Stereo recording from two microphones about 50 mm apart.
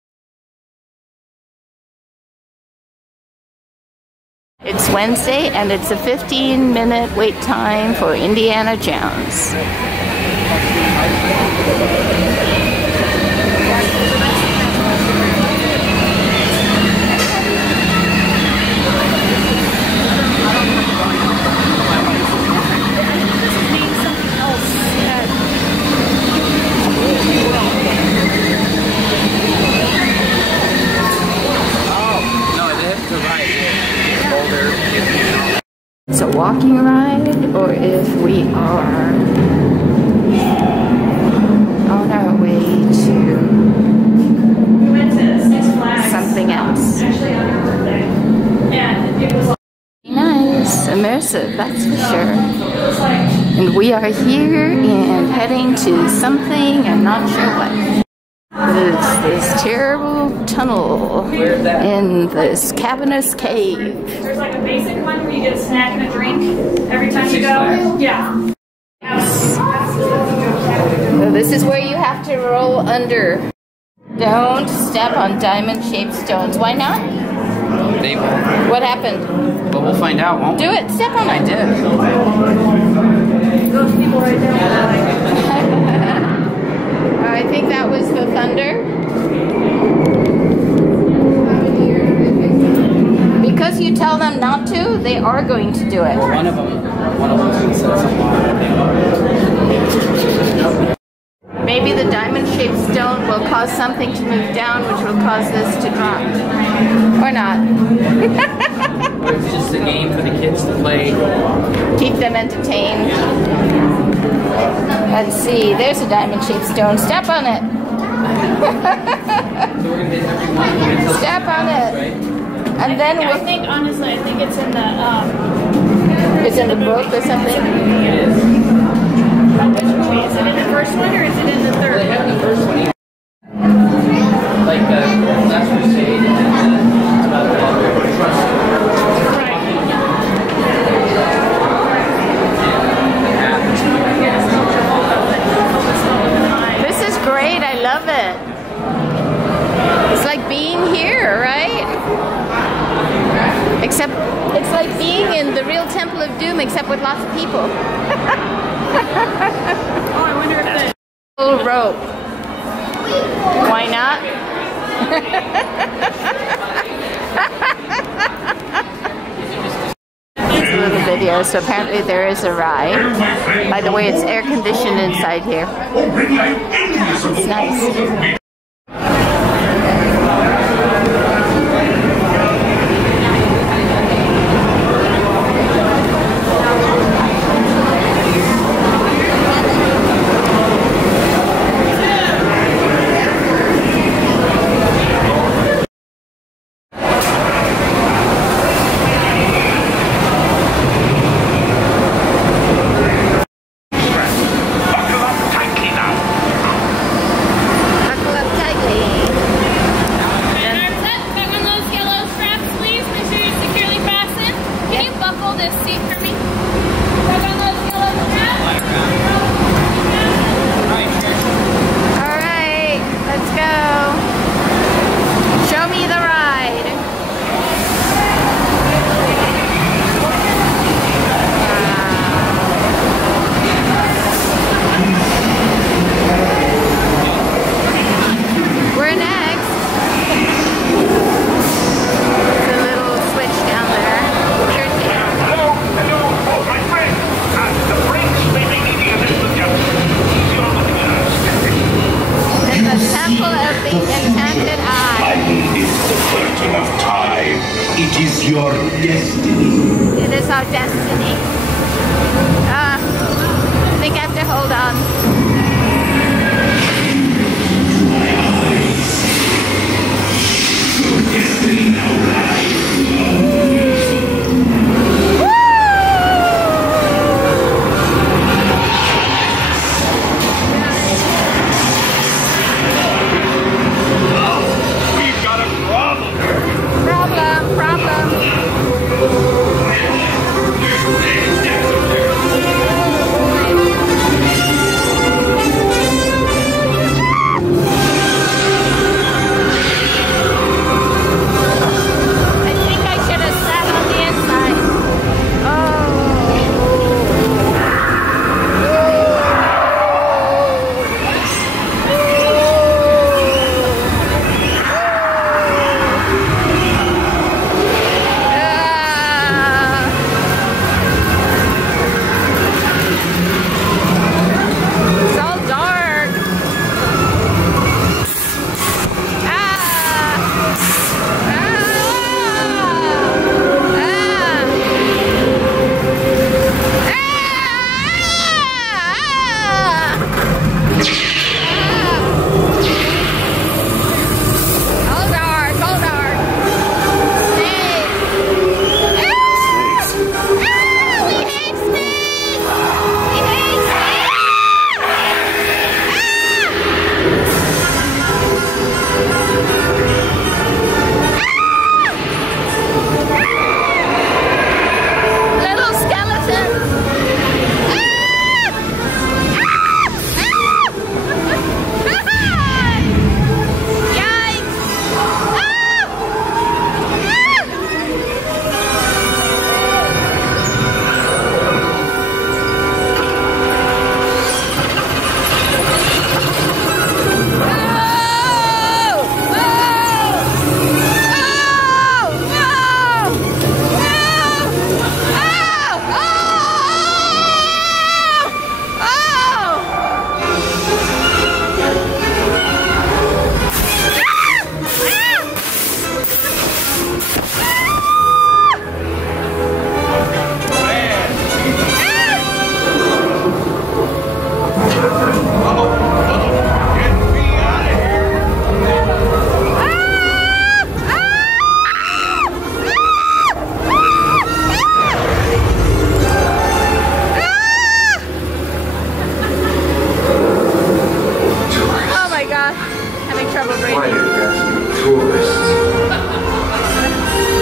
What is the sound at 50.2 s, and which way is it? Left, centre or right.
Music, centre.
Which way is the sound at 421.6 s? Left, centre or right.
Right.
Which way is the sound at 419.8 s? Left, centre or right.
Centre.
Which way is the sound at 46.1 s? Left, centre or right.
Centre.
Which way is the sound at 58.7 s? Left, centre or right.
Centre.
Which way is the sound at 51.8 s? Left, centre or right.
Centre.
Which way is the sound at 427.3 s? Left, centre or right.
Centre.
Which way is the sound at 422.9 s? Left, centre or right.
Centre.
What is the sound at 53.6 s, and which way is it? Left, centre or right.
A woman's voice, centre.